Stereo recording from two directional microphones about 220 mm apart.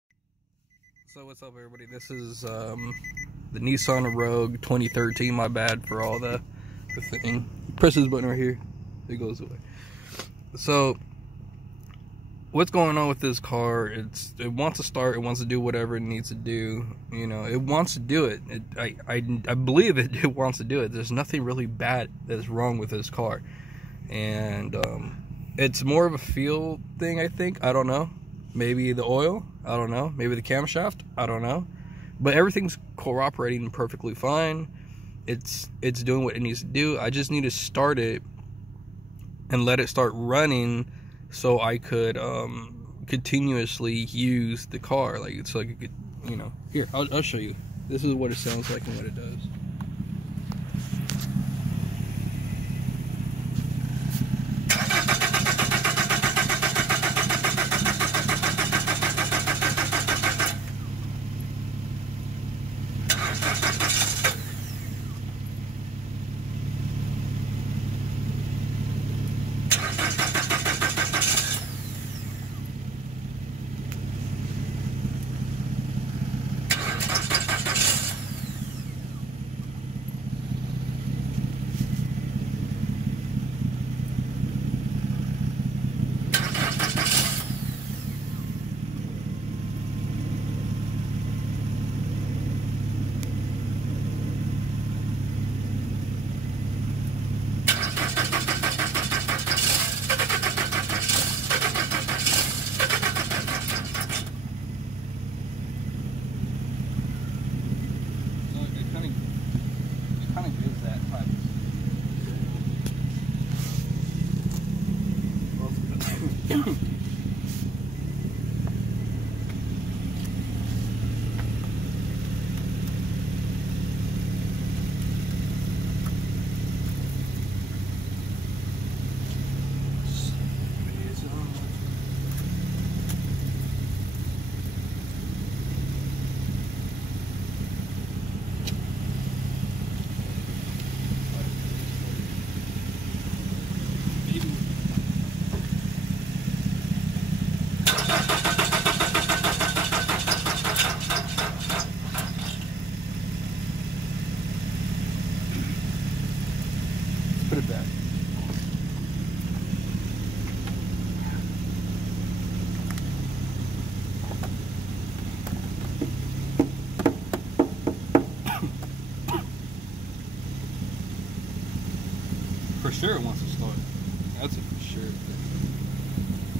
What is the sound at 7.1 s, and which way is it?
Speech, 25° right (ahead or behind).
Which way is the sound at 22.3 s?
5° right (ahead or behind).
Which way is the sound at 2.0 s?
15° right (ahead or behind).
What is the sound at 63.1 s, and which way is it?
Vehicle, 10° right (ahead or behind).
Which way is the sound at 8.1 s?
15° right (ahead or behind).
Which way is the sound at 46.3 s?
20° left (ahead or behind).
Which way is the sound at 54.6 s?
5° right (ahead or behind).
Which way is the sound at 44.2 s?
Centre (ahead or behind).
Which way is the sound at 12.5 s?
5° right (ahead or behind).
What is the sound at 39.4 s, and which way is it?
Speech, centre (ahead or behind).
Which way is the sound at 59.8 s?
10° right (ahead or behind).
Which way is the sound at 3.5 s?
10° right (ahead or behind).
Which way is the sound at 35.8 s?
Centre (ahead or behind).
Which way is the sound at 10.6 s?
5° right (ahead or behind).